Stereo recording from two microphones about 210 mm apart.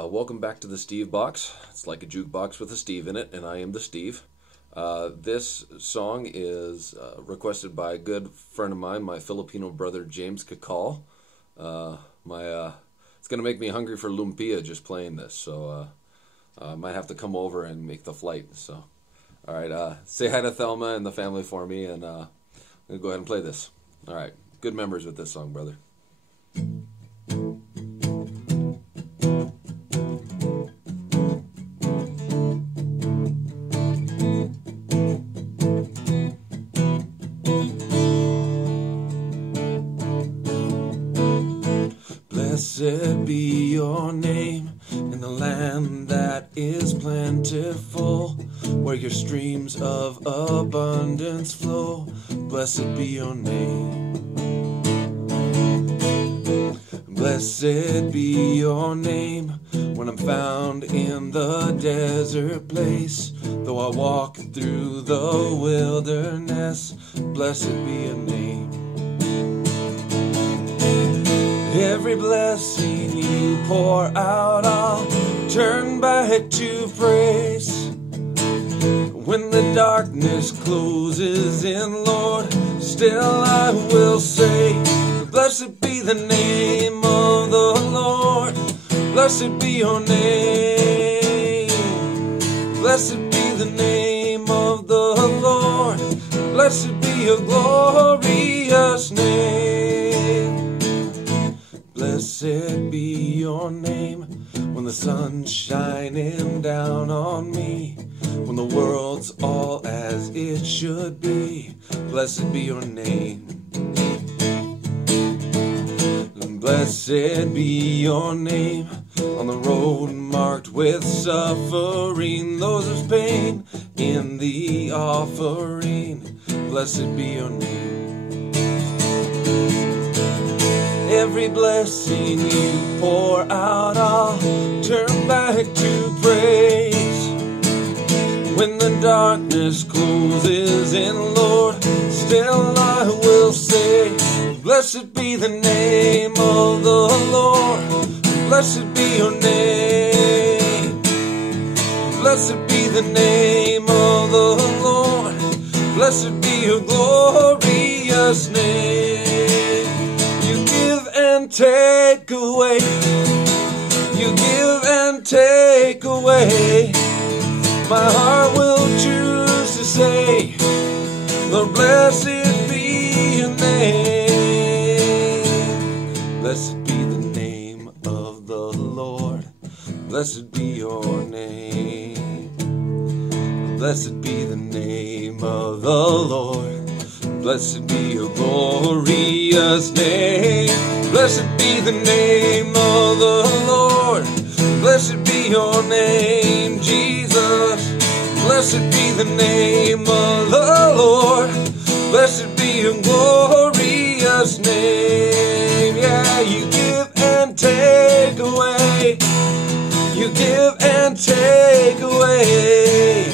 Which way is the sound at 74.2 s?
15° left (ahead or behind).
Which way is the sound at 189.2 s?
Centre (ahead or behind).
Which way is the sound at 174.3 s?
30° left (ahead or behind).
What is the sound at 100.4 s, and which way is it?
Music, 15° left (ahead or behind).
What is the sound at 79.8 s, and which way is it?
Music, 5° left (ahead or behind).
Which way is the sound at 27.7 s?
20° left (ahead or behind).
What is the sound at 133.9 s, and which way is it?
Music, 15° left (ahead or behind).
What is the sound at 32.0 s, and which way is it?
Music, 15° left (ahead or behind).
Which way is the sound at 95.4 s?
30° left (ahead or behind).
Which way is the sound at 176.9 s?
30° left (ahead or behind).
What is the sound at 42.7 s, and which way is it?
Music, 5° left (ahead or behind).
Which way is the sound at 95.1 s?
15° left (ahead or behind).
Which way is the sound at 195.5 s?
Centre (ahead or behind).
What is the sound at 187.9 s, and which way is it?
Music, 30° left (ahead or behind).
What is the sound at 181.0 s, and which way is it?
Music, 15° left (ahead or behind).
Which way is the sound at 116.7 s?
5° left (ahead or behind).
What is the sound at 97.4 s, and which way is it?
Music, 15° left (ahead or behind).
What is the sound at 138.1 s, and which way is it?
Music, 15° left (ahead or behind).